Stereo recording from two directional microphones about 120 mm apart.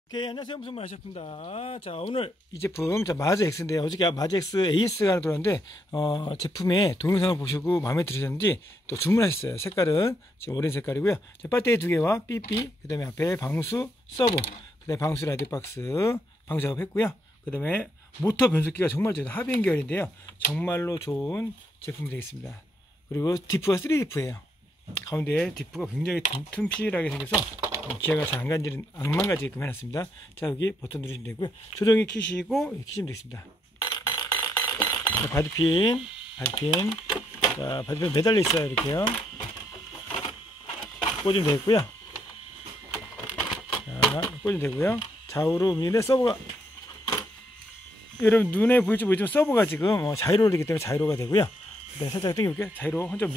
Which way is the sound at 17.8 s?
15° left (ahead or behind).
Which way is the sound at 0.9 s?
50° left (ahead or behind).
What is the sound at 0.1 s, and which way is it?
Speech, 35° left (ahead or behind).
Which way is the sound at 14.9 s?
25° left (ahead or behind).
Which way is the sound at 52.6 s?
20° left (ahead or behind).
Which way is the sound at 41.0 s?
40° left (ahead or behind).